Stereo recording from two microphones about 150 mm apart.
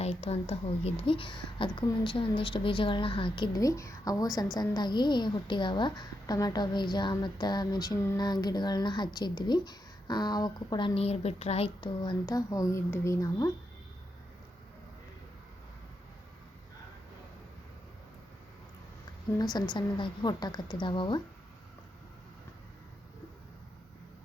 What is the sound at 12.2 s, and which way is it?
A woman's voice, 25° left (ahead or behind).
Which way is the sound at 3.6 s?
20° left (ahead or behind).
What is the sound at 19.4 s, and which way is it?
A woman's voice, 25° left (ahead or behind).